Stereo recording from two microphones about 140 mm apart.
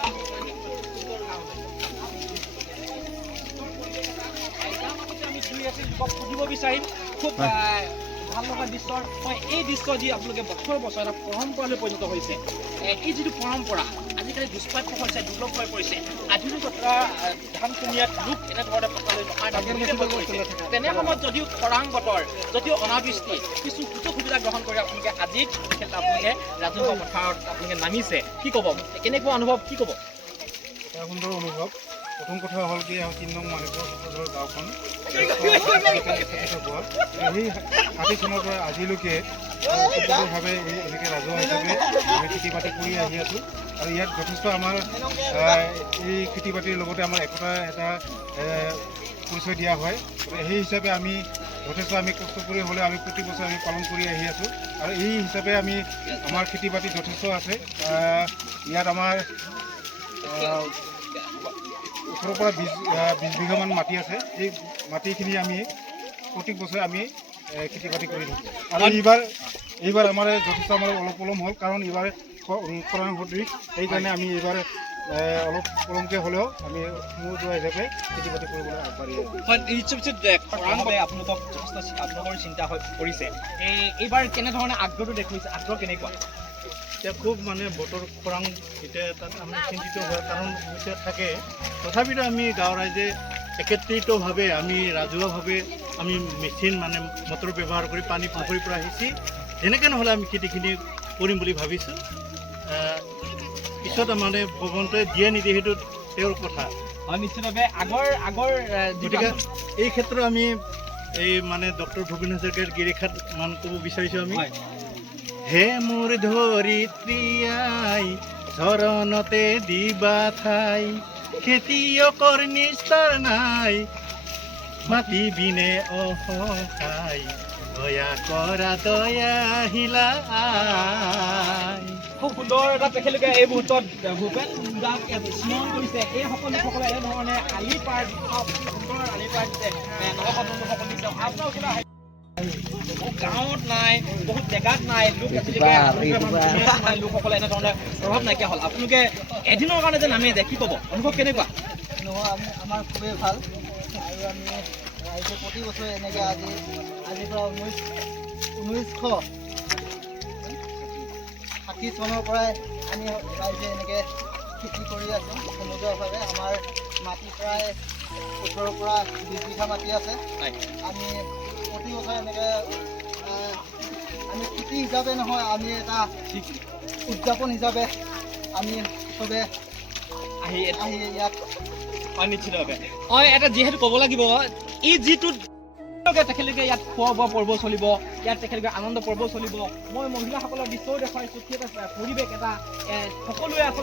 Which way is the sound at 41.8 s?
50° right (ahead or behind).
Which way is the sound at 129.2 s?
15° right (ahead or behind).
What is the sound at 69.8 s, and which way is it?
Speech, 20° right (ahead or behind).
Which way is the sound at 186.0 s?
25° right (ahead or behind).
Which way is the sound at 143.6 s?
25° right (ahead or behind).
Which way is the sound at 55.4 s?
10° right (ahead or behind).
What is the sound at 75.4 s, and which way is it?
Speech, 5° right (ahead or behind).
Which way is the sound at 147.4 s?
20° right (ahead or behind).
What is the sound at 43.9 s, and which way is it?
Speech, 10° right (ahead or behind).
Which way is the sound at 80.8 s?
15° right (ahead or behind).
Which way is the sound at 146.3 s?
40° left (ahead or behind).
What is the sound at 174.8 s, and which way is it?
Speech, 15° right (ahead or behind).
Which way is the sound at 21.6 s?
10° right (ahead or behind).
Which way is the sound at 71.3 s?
15° right (ahead or behind).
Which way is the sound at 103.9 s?
20° right (ahead or behind).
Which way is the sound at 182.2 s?
20° right (ahead or behind).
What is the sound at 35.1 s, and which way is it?
Speech, 50° right (ahead or behind).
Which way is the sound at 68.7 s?
Centre (ahead or behind).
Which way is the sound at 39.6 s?
65° right (ahead or behind).